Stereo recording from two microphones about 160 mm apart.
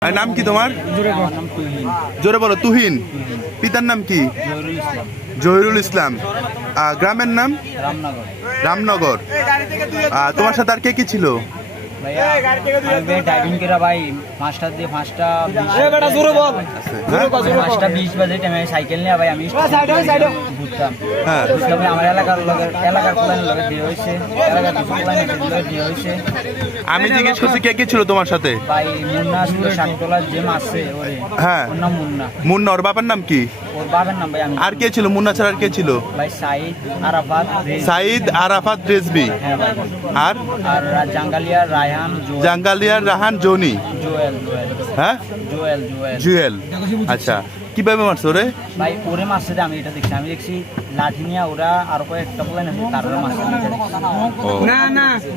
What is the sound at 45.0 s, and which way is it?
Speech, centre (ahead or behind).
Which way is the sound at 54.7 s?
85° right.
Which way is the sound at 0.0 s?
15° right (ahead or behind).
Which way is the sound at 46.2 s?
20° right (ahead or behind).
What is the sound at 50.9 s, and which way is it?
Speech, 5° right (ahead or behind).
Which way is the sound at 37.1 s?
5° right (ahead or behind).